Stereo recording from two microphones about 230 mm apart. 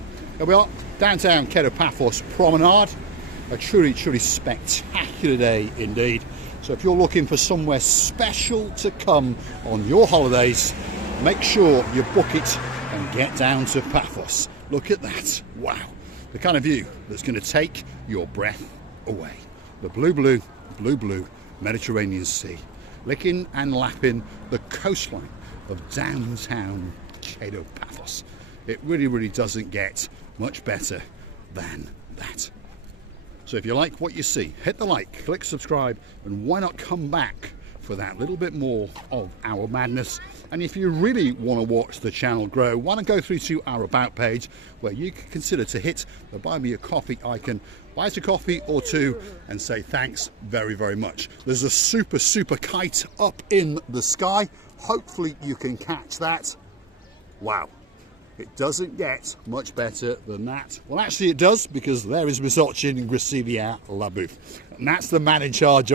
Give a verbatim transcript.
Here we are, downtown Cerrig Paphos Promenade. A truly, truly spectacular day indeed. So if you're looking for somewhere special to come on your holidays, make sure you book it and get down to Paphos. Look at that. Wow. The kind of view that's going to take your breath away. The blue, blue, blue, blue Mediterranean Sea, licking and lapping the coastline of downtown Cerrig Paphos. It really, really doesn't get much better than that. So if you like what you see, hit the like, click subscribe, and why not come back for that little bit more of our madness. And if you really want to watch the channel grow, why not go through to our About page, where you can consider to hit the Buy Me a Coffee icon, buy us a coffee or two, and say thanks very, very much. There's a super, super kite up in the sky. Hopefully you can catch that. Wow. It doesn't get much better than that. Well, actually it does, because there is Miss Ochin and Gracivia Labouf. And that's the man in charge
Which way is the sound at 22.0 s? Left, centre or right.
Right.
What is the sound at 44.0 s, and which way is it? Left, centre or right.
Speech, right.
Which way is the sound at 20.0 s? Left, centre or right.
Right.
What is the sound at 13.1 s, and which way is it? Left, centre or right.
Speech, right.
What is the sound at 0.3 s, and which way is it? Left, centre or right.
Speech, right.